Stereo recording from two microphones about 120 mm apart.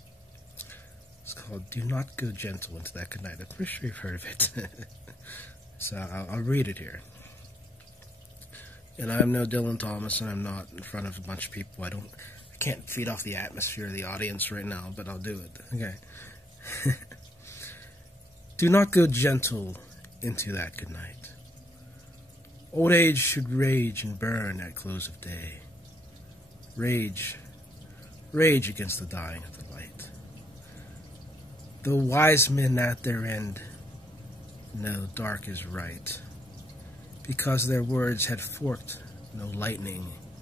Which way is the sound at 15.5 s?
15° left (ahead or behind).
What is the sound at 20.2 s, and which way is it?
Speech, 20° left (ahead or behind).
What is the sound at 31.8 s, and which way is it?
Speech, 20° left (ahead or behind).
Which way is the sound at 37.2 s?
20° left (ahead or behind).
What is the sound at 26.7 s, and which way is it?
Speech, 20° left (ahead or behind).